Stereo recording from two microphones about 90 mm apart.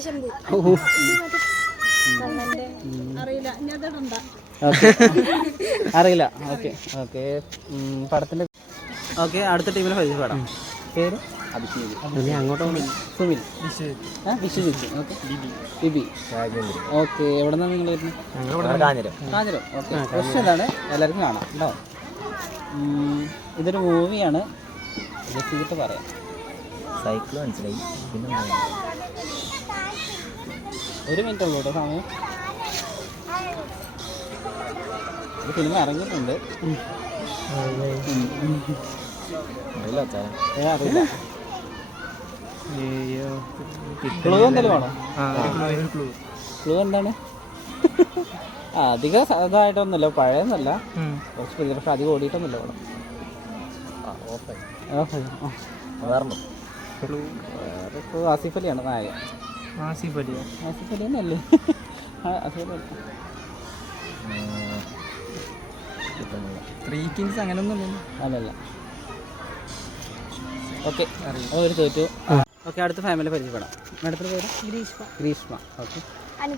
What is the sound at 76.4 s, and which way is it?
Speech, 25° left (ahead or behind).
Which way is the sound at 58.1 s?
45° left (ahead or behind).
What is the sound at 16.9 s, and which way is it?
A child's voice, 80° left.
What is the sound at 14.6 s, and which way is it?
Speech, 55° left (ahead or behind).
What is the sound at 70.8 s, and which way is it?
Speech, 90° left.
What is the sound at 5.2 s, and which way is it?
Speech, 20° left (ahead or behind).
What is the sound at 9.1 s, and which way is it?
Speech, 30° left (ahead or behind).